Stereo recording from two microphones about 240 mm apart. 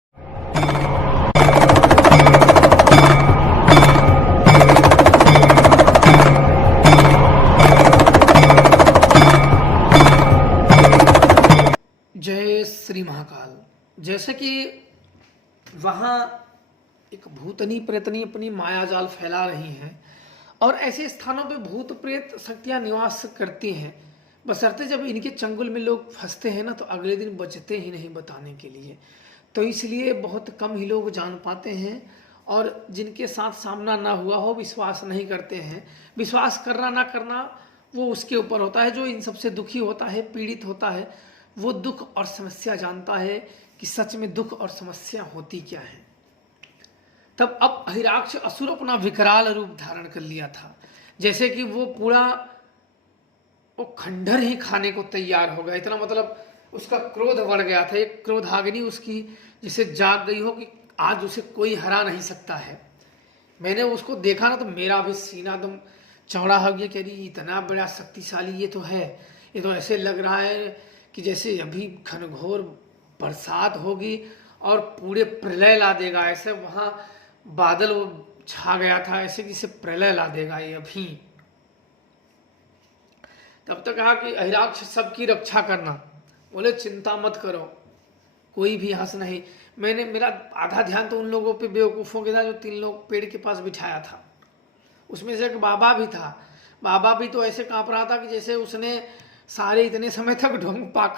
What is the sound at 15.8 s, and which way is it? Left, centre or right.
Speech, right.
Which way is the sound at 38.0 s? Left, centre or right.
Right.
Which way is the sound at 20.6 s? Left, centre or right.
Right.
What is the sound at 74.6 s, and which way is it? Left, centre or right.
Speech, right.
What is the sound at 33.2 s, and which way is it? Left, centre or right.
A man's voice, right.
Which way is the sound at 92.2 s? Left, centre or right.
Right.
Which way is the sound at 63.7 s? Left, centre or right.
Right.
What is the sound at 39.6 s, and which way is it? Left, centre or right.
Speech, right.